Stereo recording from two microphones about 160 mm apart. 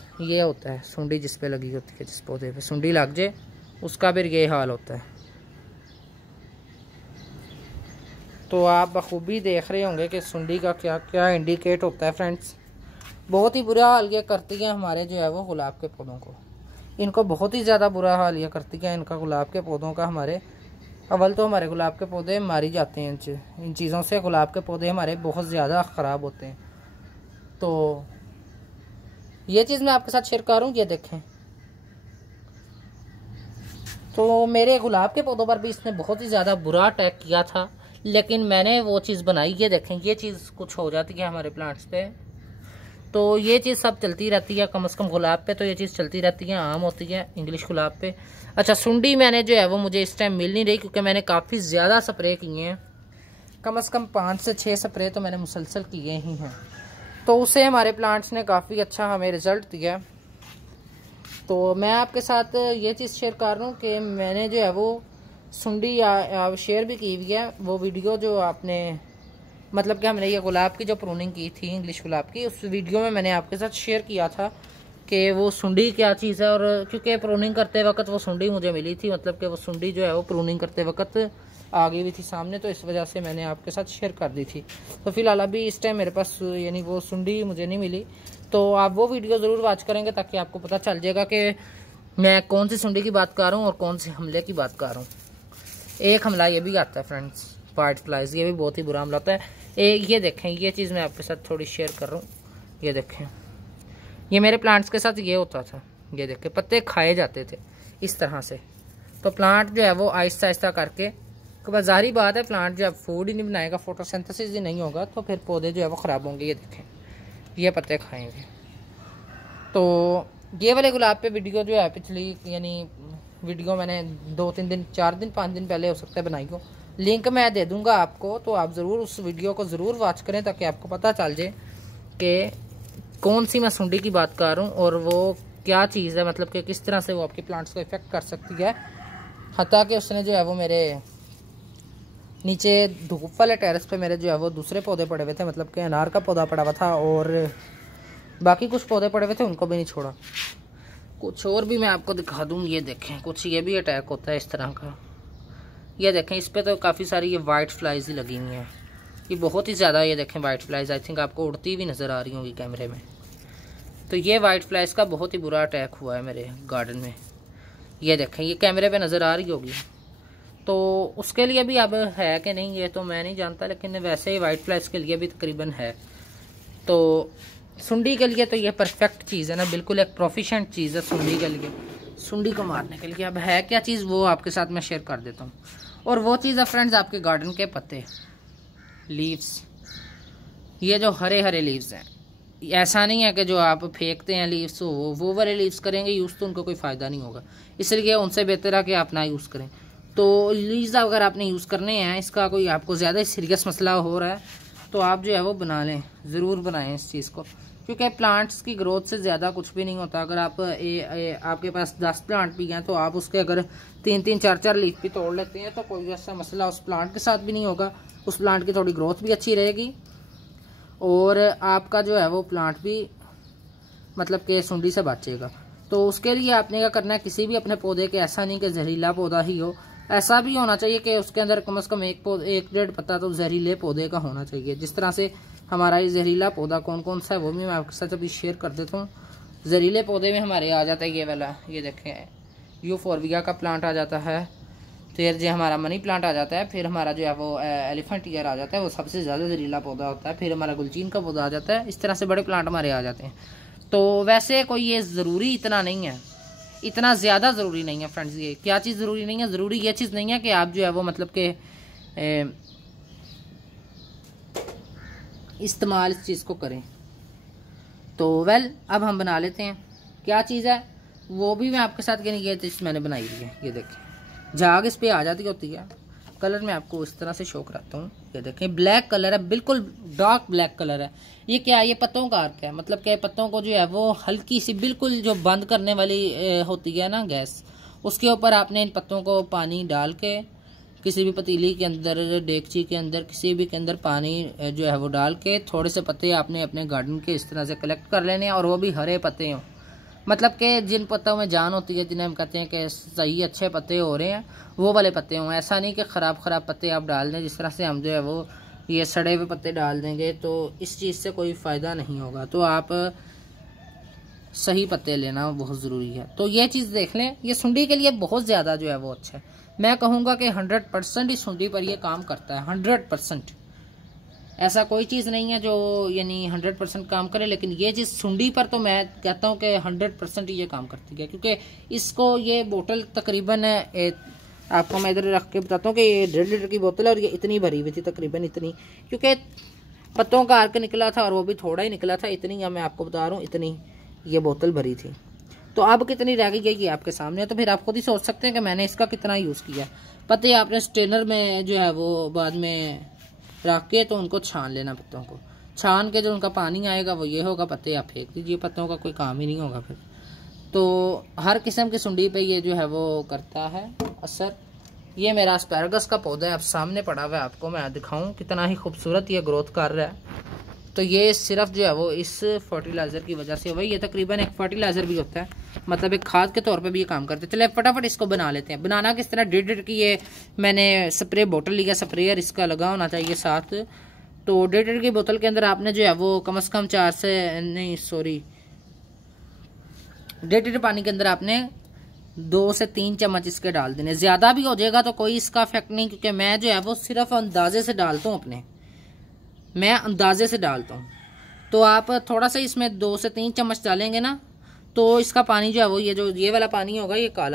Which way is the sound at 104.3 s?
10° right (ahead or behind).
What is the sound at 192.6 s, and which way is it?
A woman's voice, 5° left (ahead or behind).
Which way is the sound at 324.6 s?
50° right (ahead or behind).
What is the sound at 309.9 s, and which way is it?
Speech, 20° right (ahead or behind).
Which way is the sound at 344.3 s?
20° right (ahead or behind).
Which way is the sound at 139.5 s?
25° right (ahead or behind).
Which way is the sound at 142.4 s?
20° right (ahead or behind).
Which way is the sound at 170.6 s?
10° right (ahead or behind).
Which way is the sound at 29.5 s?
25° right (ahead or behind).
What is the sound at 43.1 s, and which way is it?
Speech, 10° right (ahead or behind).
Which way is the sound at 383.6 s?
5° right (ahead or behind).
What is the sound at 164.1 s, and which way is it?
Speech, 10° right (ahead or behind).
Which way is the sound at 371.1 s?
25° right (ahead or behind).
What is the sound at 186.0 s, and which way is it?
Speech, 15° left (ahead or behind).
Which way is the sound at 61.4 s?
20° right (ahead or behind).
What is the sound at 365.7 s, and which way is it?
Speech, 20° right (ahead or behind).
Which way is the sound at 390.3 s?
5° left (ahead or behind).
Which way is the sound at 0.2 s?
25° left (ahead or behind).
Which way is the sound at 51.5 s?
20° right (ahead or behind).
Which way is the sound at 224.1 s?
20° left (ahead or behind).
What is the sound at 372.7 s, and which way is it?
Speech, centre (ahead or behind).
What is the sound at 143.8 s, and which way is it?
Speech, 5° right (ahead or behind).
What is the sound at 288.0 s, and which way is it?
Speech, 40° right (ahead or behind).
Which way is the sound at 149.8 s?
5° right (ahead or behind).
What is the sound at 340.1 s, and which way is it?
Speech, 5° right (ahead or behind).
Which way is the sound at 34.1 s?
20° right (ahead or behind).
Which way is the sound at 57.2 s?
10° right (ahead or behind).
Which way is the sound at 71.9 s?
Centre (ahead or behind).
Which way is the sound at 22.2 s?
Centre (ahead or behind).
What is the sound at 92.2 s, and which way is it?
Speech, 20° right (ahead or behind).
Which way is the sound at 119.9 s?
5° right (ahead or behind).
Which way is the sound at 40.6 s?
10° right (ahead or behind).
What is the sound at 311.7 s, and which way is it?
Speech, 10° right (ahead or behind).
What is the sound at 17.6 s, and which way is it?
Speech, centre (ahead or behind).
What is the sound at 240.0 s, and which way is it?
Speech, 40° left (ahead or behind).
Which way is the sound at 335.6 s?
10° right (ahead or behind).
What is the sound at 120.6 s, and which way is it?
Speech, 5° right (ahead or behind).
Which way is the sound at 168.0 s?
Centre (ahead or behind).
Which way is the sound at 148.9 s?
20° left (ahead or behind).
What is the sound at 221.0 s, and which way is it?
Speech, 20° left (ahead or behind).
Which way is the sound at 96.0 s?
20° right (ahead or behind).